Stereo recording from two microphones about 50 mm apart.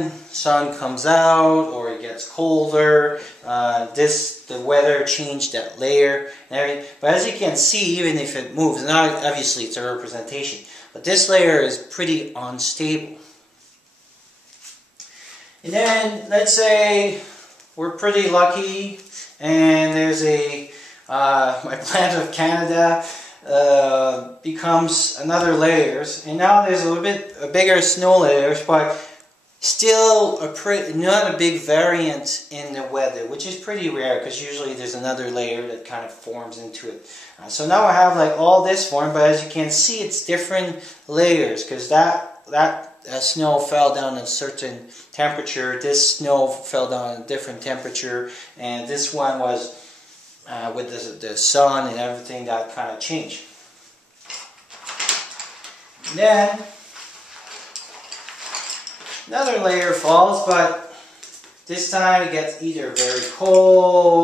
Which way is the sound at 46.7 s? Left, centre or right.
Centre.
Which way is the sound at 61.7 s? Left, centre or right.
Centre.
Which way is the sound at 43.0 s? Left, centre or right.
Centre.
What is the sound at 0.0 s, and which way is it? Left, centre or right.
Speech, centre.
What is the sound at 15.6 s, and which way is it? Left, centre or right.
Speech, centre.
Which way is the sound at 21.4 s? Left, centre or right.
Centre.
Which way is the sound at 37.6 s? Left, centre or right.
Centre.